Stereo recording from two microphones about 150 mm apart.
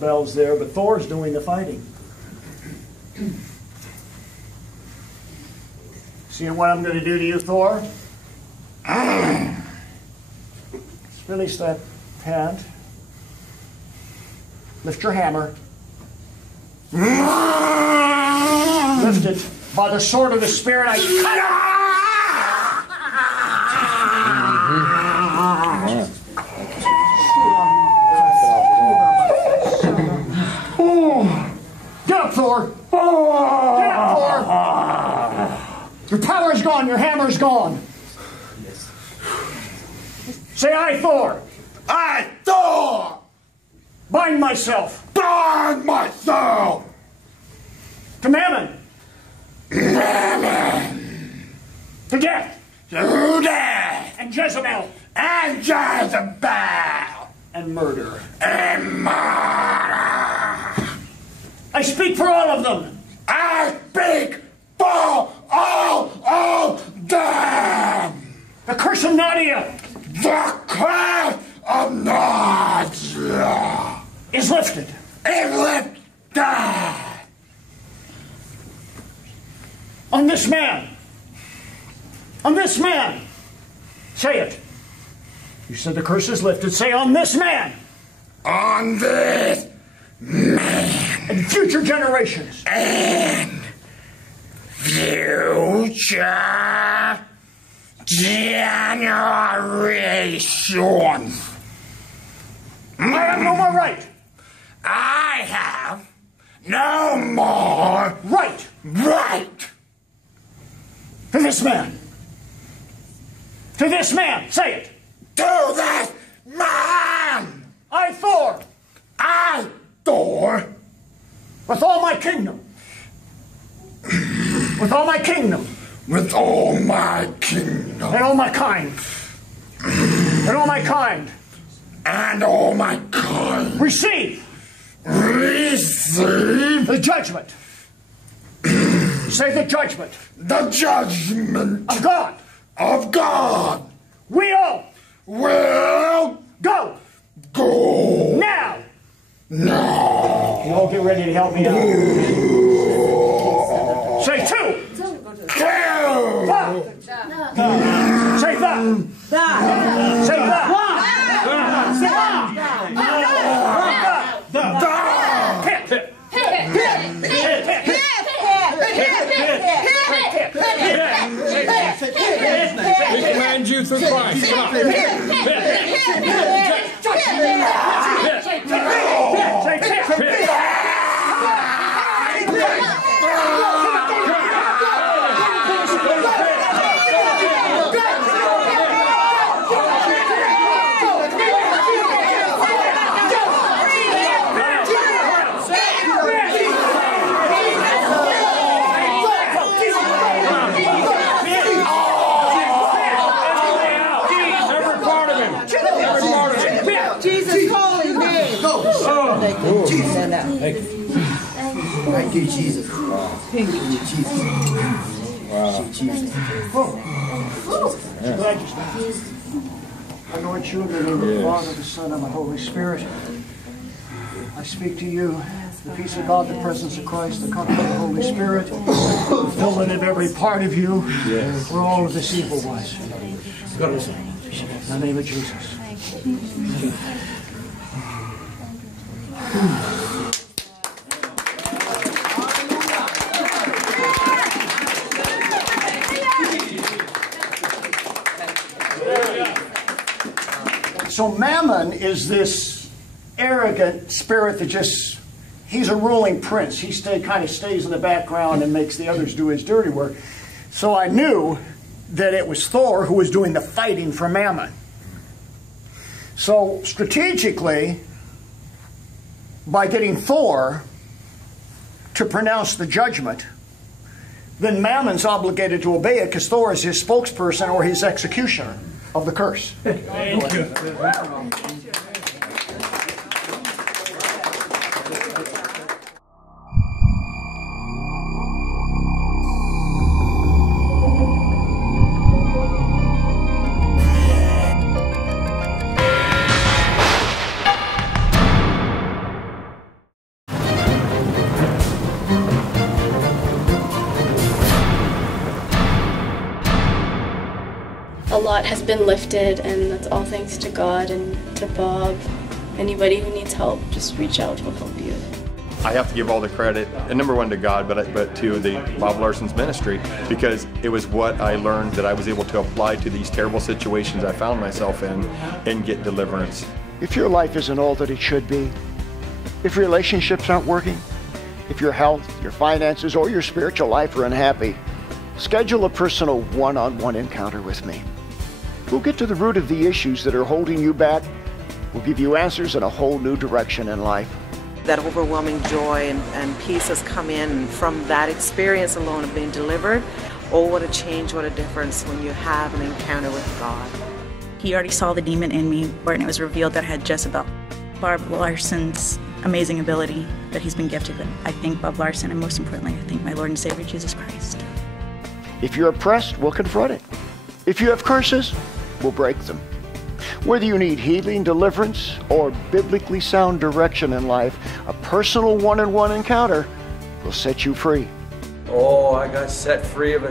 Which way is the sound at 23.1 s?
5° right (ahead or behind).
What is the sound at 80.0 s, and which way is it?
A man's voice, 10° left (ahead or behind).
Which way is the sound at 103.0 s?
5° left (ahead or behind).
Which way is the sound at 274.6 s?
10° right (ahead or behind).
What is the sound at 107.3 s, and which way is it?
A man's voice, 5° left (ahead or behind).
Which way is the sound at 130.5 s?
5° right (ahead or behind).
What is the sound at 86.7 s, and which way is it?
A man's voice, 15° right (ahead or behind).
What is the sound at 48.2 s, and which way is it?
Speech, 5° right (ahead or behind).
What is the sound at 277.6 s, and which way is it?
A man's voice, 5° right (ahead or behind).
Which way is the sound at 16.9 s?
10° left (ahead or behind).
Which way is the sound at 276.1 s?
20° right (ahead or behind).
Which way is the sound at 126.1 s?
5° left (ahead or behind).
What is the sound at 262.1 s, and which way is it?
A man's voice, 10° right (ahead or behind).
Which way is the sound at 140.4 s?
10° left (ahead or behind).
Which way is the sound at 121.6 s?
10° right (ahead or behind).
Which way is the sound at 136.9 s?
25° right (ahead or behind).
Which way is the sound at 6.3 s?
15° right (ahead or behind).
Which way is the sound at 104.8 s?
5° left (ahead or behind).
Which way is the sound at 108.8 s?
10° left (ahead or behind).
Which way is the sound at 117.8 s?
20° right (ahead or behind).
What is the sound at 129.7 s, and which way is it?
Dog, 10° left (ahead or behind).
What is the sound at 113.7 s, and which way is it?
A man's voice, 5° right (ahead or behind).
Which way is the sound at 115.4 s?
15° left (ahead or behind).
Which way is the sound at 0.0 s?
20° right (ahead or behind).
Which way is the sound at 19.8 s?
20° right (ahead or behind).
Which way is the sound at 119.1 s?
5° left (ahead or behind).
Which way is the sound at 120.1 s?
10° left (ahead or behind).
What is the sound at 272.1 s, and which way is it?
Speech, 20° right (ahead or behind).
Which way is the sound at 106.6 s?
5° left (ahead or behind).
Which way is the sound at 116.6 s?
Centre (ahead or behind).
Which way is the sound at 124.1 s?
5° left (ahead or behind).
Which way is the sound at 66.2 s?
Centre (ahead or behind).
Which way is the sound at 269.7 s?
20° right (ahead or behind).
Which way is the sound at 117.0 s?
10° left (ahead or behind).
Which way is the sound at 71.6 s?
5° left (ahead or behind).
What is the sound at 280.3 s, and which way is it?
Speech, 70° left (ahead or behind).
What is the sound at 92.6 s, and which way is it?
Dog, 5° left (ahead or behind).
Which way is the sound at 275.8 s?
Centre (ahead or behind).